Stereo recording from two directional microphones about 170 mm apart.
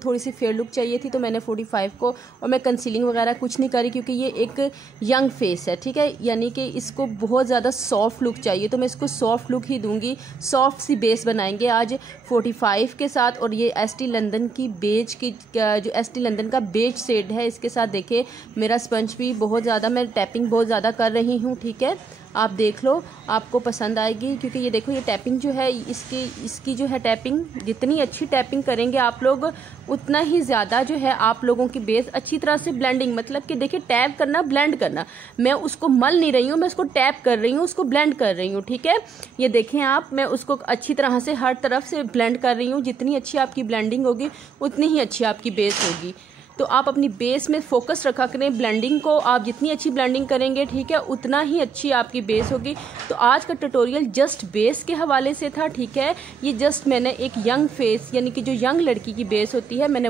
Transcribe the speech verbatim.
थोड़ी सी fair look चाहिए थी तो मैंने फोर्टी फाइव को, और मैं कंसीलिंग वगैरह कुछ नहीं करी क्योंकि ये एक यंग फेस है, ठीक है, यानी कि इसको बहुत ज़्यादा सॉफ्ट लुक चाहिए तो मैं इसको सॉफ्ट लुक ही दूंगी। सॉफ्ट सी बेस बनाएंगे आज फोर्टी फाइव के साथ। और ये एस्टी लंदन की बेज की जो एस्टी लंदन का बेज शेड है, इसके साथ देखिए मेरा स्पंज भी बहुत ज़्यादा, मैं टैपिंग बहुत ज़्यादा कर रही हूँ, ठीक है, आप देख लो, आपको पसंद आएगी। क्योंकि ये देखो ये टैपिंग जो है इसकी इसकी जो है टैपिंग, जितनी अच्छी टैपिंग करेंगे आप लोग उतना ही ज़्यादा जो है आप लोगों की बेस अच्छी तरह से ब्लेंडिंग, मतलब कि देखिए टैप करना, ब्लेंड करना, मैं उसको मल नहीं रही हूँ, मैं उसको टैप कर रही हूँ, उसको ब्लेंड कर रही हूँ, ठीक है। ये देखें आप, मैं उसको अच्छी तरह से हर तरफ से ब्लेंड कर रही हूँ। जितनी अच्छी आपकी ब्लेंडिंग होगी उतनी ही अच्छी आपकी बेस होगी। तो आप अपनी बेस में फोकस रखा करें ब्लेंडिंग को, आप जितनी अच्छी ब्लेंडिंग करेंगे, ठीक है, उतना ही अच्छी आपकी बेस होगी। तो आज का ट्यूटोरियल जस्ट बेस के हवाले से था, ठीक है। ये जस्ट मैंने एक यंग फेस यानी कि जो यंग लड़की की बेस होती है मैंने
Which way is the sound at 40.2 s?
10° left (ahead or behind).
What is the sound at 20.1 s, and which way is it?
A woman's voice, 15° left (ahead or behind).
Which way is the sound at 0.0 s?
20° left (ahead or behind).